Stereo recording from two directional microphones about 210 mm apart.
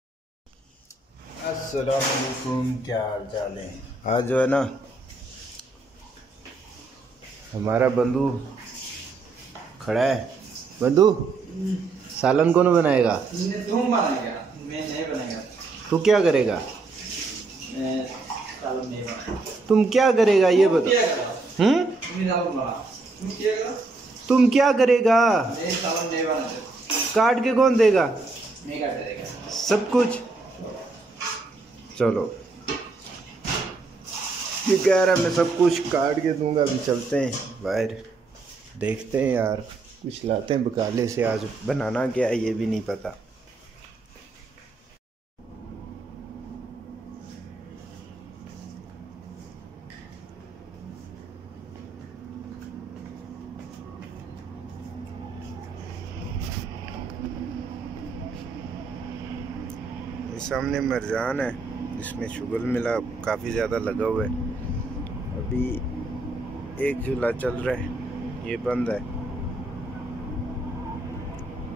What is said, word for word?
अस्सलाम वालेकुम, क्या हाल चाल है। आज जो है ना हमारा बंधु खड़ा है। बंधु सालन कौन बनाएगा? तुम बनाएगा, मैं नहीं बनाएगा। तू क्या करेगा? मैं सालन नहीं बनाएगा। तुम क्या करेगा ये बताओ। हम्म तुम क्या करेगा? मैं सालन नहीं बनाएगा। काट के कौन देगा? मैं काट देगा सब कुछ। चलो ये कह रहा मैं सब कुछ काट के दूंगा। अभी चलते हैं बाहर, देखते हैं यार, कुछ लाते हैं बकाले से। आज बनाना क्या है ये भी नहीं पता। सामने मरजान है, इसमें शुगल मिला काफ़ी ज़्यादा लगा हुआ है। अभी एक झूला चल रहा है, ये बंद है।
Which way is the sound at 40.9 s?
15° right (ahead or behind).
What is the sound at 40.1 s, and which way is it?
Speech, 25° right (ahead or behind).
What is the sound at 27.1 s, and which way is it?
Speech, centre (ahead or behind).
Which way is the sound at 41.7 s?
Centre (ahead or behind).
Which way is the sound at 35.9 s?
10° right (ahead or behind).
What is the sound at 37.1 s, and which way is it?
Speech, centre (ahead or behind).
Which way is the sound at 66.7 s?
10° left (ahead or behind).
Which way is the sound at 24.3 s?
5° right (ahead or behind).